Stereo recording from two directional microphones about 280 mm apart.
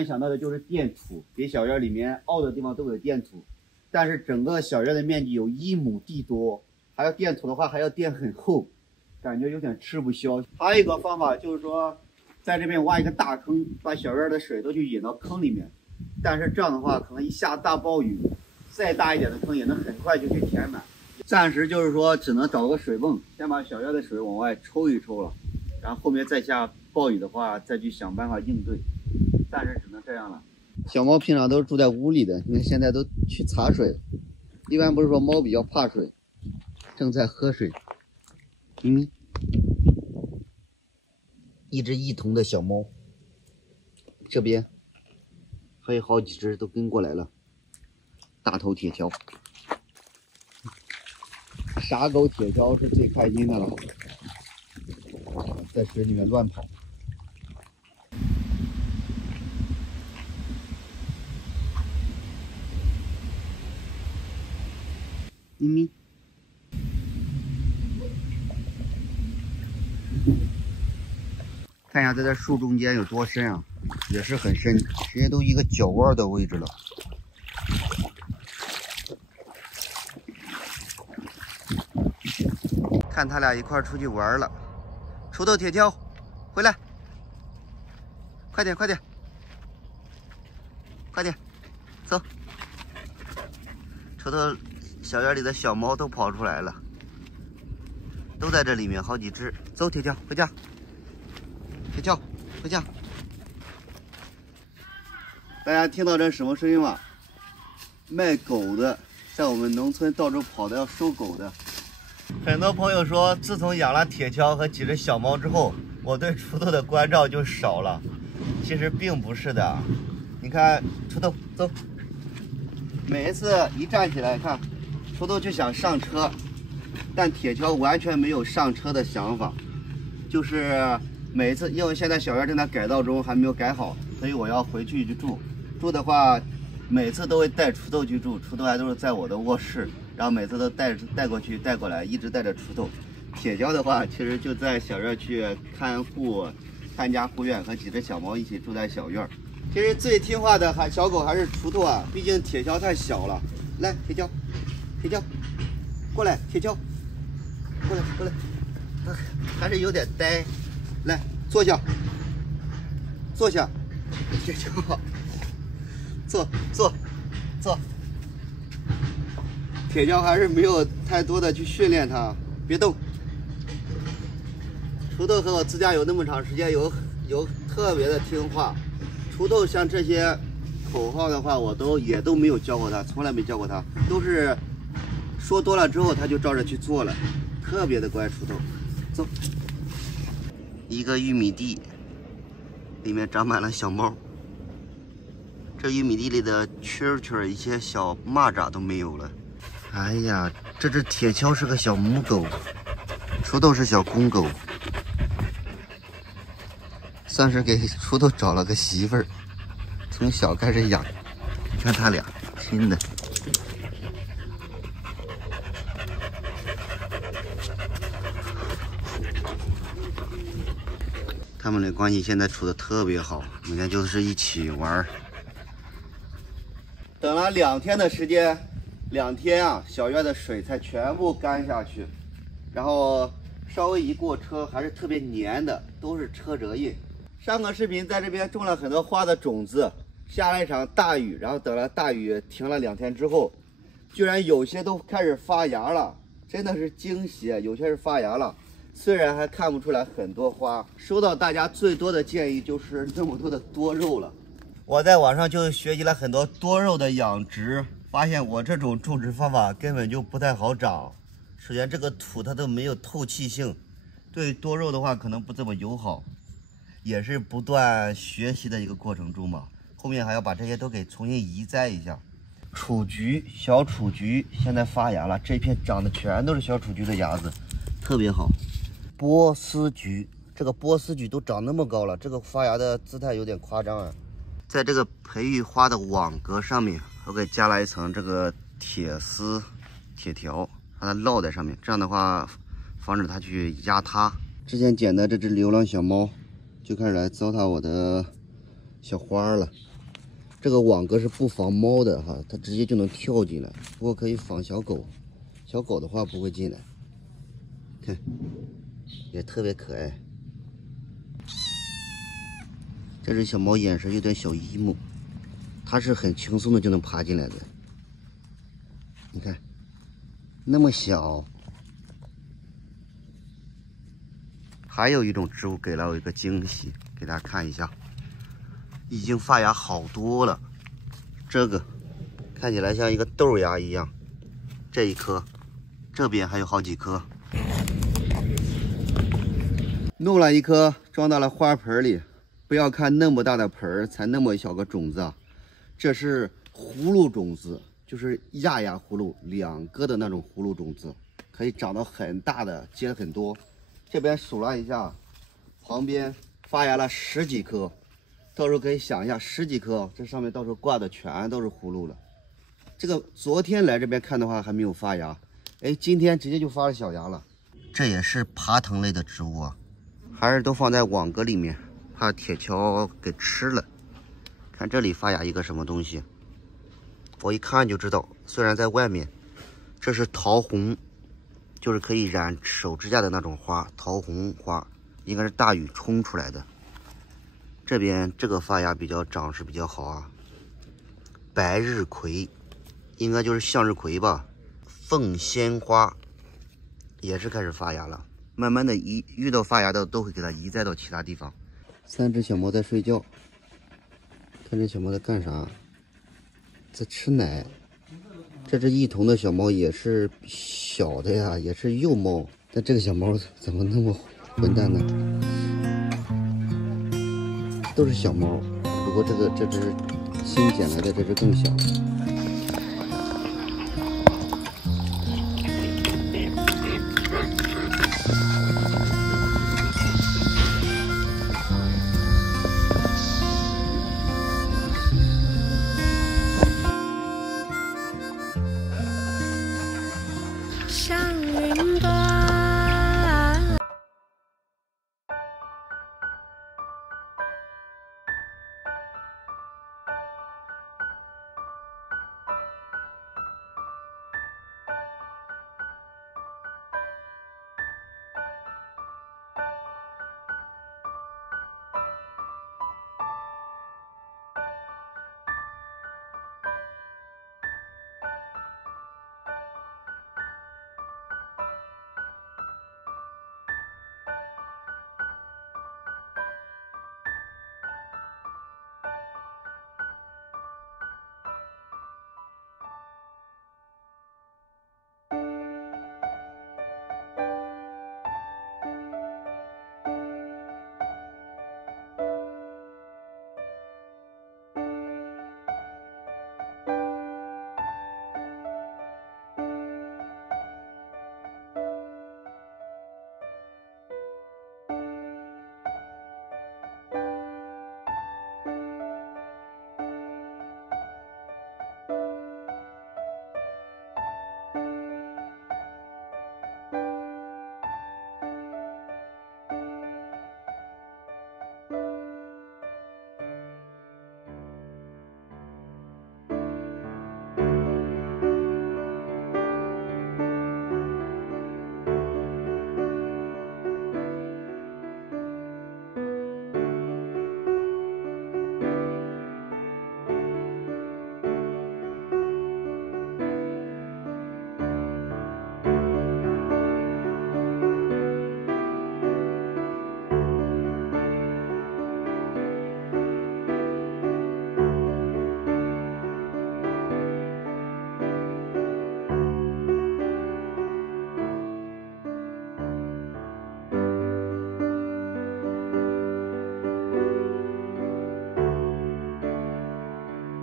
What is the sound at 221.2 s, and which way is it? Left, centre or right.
Speech, centre.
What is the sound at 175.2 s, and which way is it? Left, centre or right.
Speech, centre.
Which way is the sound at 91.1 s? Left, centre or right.
Centre.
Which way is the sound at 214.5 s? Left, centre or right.
Centre.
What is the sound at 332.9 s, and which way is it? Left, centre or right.
Speech, centre.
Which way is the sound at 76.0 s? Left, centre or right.
Centre.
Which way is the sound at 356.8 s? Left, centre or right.
Centre.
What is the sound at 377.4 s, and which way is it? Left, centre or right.
A man's voice, centre.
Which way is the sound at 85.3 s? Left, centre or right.
Centre.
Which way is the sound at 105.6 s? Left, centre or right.
Centre.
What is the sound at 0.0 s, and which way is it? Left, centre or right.
Speech, centre.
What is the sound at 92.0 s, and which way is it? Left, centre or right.
Dog, centre.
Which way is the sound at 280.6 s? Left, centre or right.
Centre.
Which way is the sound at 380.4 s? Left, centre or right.
Centre.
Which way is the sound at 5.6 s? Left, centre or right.
Centre.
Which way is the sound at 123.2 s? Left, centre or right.
Centre.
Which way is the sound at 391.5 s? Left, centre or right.
Centre.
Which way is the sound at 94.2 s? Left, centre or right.
Centre.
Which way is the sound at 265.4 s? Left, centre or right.
Centre.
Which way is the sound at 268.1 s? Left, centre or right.
Centre.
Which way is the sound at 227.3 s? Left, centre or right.
Centre.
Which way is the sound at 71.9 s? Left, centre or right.
Centre.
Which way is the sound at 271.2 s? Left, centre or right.
Centre.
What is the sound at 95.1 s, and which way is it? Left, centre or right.
Speech, centre.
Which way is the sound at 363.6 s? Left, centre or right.
Centre.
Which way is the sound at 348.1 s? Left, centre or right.
Centre.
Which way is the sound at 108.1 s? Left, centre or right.
Centre.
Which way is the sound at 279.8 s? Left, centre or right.
Right.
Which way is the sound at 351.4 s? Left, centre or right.
Centre.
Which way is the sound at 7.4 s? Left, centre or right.
Right.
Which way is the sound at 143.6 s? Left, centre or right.
Centre.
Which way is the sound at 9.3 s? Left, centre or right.
Centre.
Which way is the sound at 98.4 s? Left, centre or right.
Centre.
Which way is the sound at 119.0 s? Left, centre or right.
Centre.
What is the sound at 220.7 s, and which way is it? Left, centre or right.
Dog, centre.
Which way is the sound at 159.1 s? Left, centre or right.
Centre.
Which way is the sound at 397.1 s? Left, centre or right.
Centre.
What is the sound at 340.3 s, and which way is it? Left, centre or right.
A man's voice, centre.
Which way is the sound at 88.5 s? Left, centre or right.
Centre.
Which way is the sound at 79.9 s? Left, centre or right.
Centre.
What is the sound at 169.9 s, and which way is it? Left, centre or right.
Speech, centre.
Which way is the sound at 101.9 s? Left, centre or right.
Centre.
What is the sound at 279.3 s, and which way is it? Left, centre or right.
Speech, right.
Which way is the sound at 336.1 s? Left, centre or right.
Centre.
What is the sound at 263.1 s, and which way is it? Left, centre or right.
Speech, centre.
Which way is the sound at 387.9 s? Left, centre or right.
Centre.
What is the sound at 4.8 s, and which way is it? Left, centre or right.
Speech, centre.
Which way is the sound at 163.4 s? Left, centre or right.
Centre.